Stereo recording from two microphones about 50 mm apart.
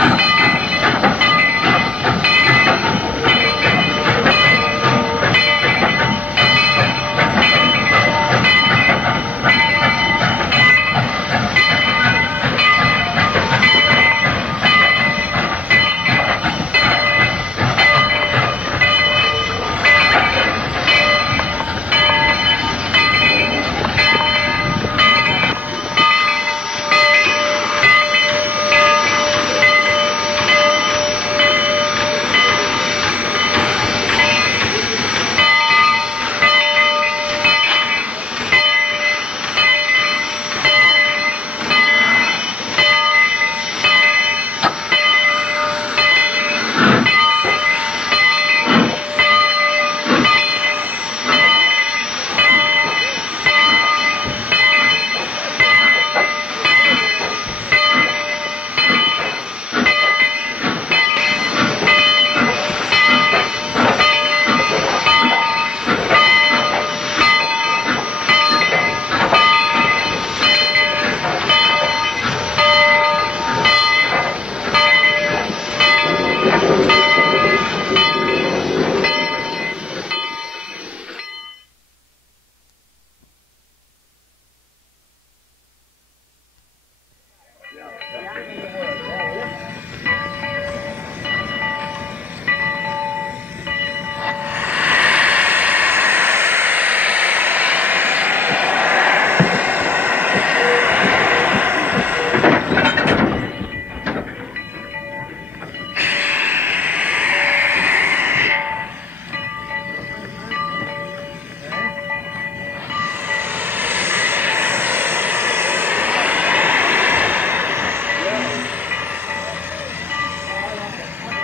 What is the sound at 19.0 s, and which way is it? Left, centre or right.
Train, centre.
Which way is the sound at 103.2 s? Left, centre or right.
Right.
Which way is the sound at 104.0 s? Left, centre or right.
Right.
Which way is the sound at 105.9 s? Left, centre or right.
Right.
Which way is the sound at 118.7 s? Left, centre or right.
Right.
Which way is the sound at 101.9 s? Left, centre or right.
Right.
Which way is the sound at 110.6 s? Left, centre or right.
Right.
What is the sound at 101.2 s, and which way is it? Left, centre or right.
Vehicle, right.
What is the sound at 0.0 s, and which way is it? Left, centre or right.
Train, right.